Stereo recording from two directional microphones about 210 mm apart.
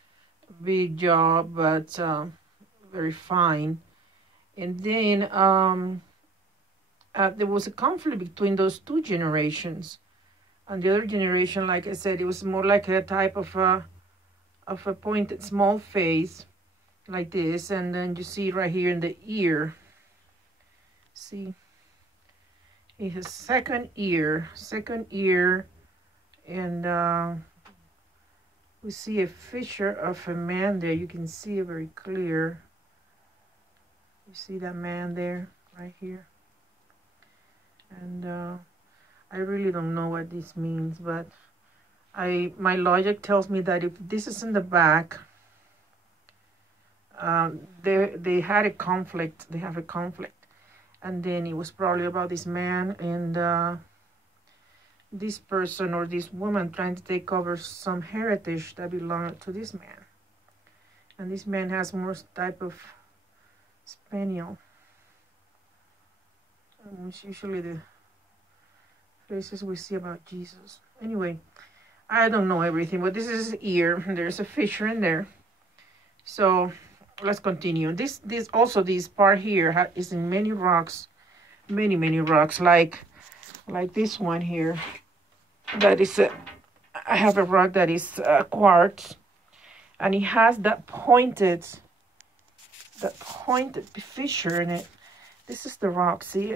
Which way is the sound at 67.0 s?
15° right (ahead or behind).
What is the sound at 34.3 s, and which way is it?
Speech, 15° right (ahead or behind).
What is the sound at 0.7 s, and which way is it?
Speech, 20° right (ahead or behind).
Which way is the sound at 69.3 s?
15° right (ahead or behind).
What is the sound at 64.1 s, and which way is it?
Speech, 10° right (ahead or behind).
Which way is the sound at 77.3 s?
15° right (ahead or behind).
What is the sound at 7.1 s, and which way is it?
Speech, 25° right (ahead or behind).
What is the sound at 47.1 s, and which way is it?
Speech, 15° right (ahead or behind).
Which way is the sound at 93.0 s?
15° right (ahead or behind).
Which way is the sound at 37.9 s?
15° right (ahead or behind).